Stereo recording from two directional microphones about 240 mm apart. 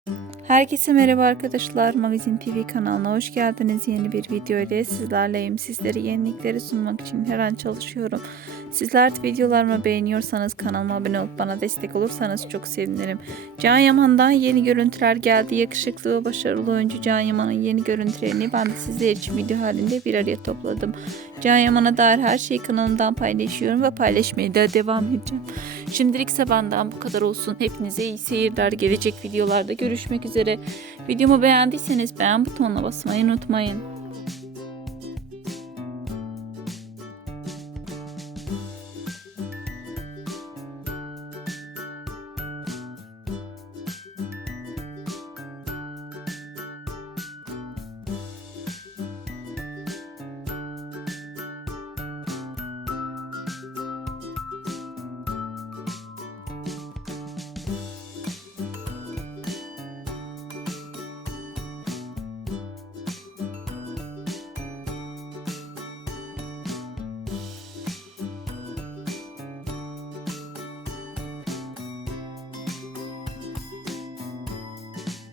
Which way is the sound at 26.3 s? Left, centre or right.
Right.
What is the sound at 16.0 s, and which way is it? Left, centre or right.
Speech, right.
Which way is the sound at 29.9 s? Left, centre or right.
Right.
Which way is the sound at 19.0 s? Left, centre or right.
Right.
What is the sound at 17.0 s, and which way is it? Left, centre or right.
A woman's voice, right.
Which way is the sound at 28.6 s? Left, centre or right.
Right.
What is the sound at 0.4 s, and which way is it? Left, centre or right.
A woman's voice, right.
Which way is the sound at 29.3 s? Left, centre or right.
Right.